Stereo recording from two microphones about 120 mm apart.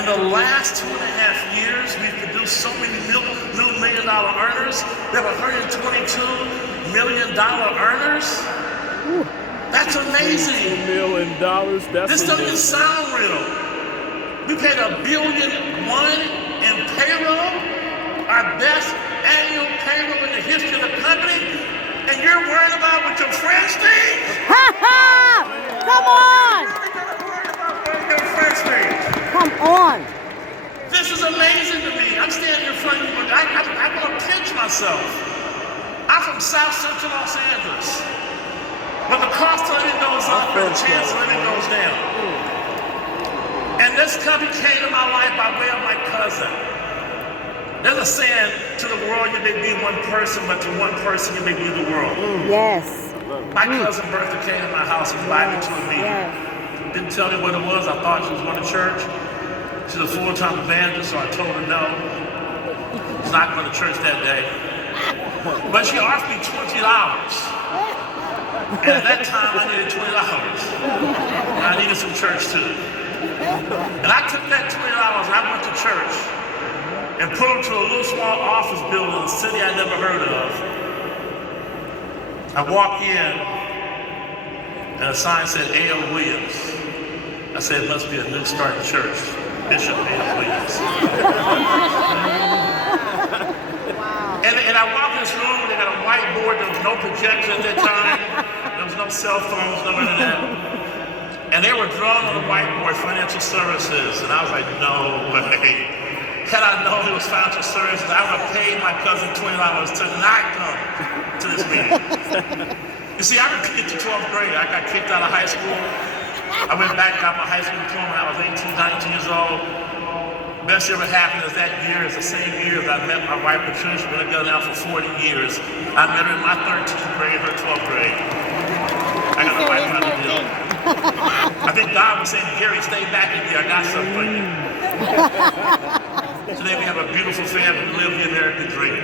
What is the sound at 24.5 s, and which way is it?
Run, 20° right (ahead or behind).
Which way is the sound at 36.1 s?
30° left (ahead or behind).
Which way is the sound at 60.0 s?
25° left (ahead or behind).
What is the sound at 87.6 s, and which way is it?
Speech, 25° left (ahead or behind).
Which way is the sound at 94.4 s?
25° left (ahead or behind).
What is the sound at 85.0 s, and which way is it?
Speech, 25° left (ahead or behind).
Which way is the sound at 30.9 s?
30° left (ahead or behind).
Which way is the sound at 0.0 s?
30° left (ahead or behind).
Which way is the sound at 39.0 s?
30° left (ahead or behind).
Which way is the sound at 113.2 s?
35° left (ahead or behind).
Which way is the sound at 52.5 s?
25° right (ahead or behind).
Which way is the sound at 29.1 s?
30° right (ahead or behind).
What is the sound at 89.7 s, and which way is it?
Speech, 25° left (ahead or behind).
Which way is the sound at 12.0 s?
25° left (ahead or behind).